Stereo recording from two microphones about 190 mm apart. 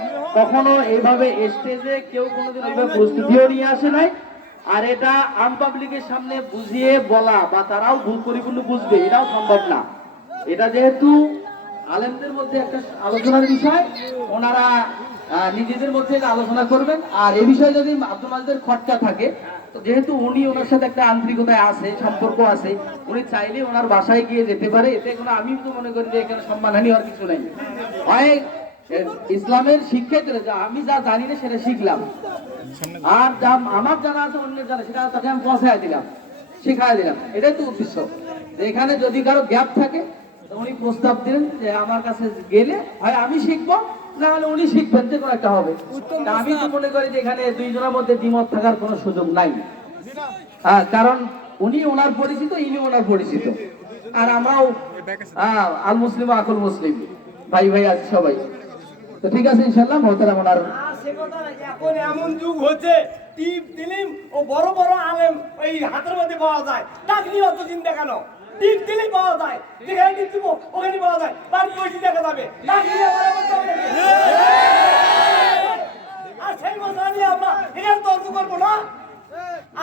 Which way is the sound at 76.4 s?
10° left (ahead or behind).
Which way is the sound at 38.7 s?
55° left (ahead or behind).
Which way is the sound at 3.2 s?
40° left (ahead or behind).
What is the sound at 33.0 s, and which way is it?
Speech, 45° left (ahead or behind).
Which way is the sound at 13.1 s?
55° right (ahead or behind).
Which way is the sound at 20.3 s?
45° left (ahead or behind).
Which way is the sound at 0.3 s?
40° left (ahead or behind).